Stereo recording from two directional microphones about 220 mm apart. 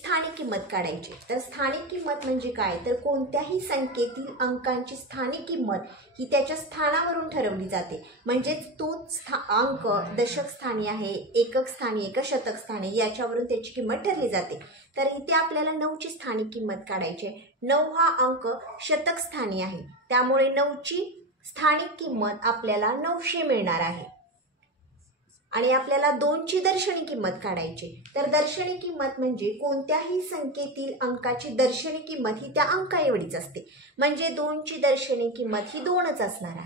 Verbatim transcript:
स्थानिक किंमत काढायची. तर स्थानिक किंमत म्हणजे काय, तर कोणत्याही संख्येतील अंकांची स्थानिक किंमत ही त्याच्या स्थानावरून ठरवली जाते. म्हणजेच तो स्था अंक दशक स्थानी आहे, एकक स्थानी आहे का शतक स्थानी याच्यावरून त्याची किंमत ठरली जाते. तर इथे आपल्याला नऊची स्थानिक किंमत काढायची आहे. नऊ हा अंक शतक स्थानी आहे, त्यामुळे नऊची स्थानिक किंमत आपल्याला नऊशे मिळणार आहे. आणि आपल्याला दोनची दर्शनी किंमत काढायची. तर दर्शनी किंमत म्हणजे कोणत्याही संख्येतील अंकाची दर्शनी किंमत ही त्या अंका एवढीच असते. म्हणजे दोनची दर्शनी किंमत ही दोनच असणार आहे.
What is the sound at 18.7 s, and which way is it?
A woman's voice, 55° right (ahead or behind).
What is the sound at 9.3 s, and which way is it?
A woman's voice, 50° right (ahead or behind).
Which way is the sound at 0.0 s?
50° right (ahead or behind).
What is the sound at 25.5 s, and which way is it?
A woman's voice, 55° right (ahead or behind).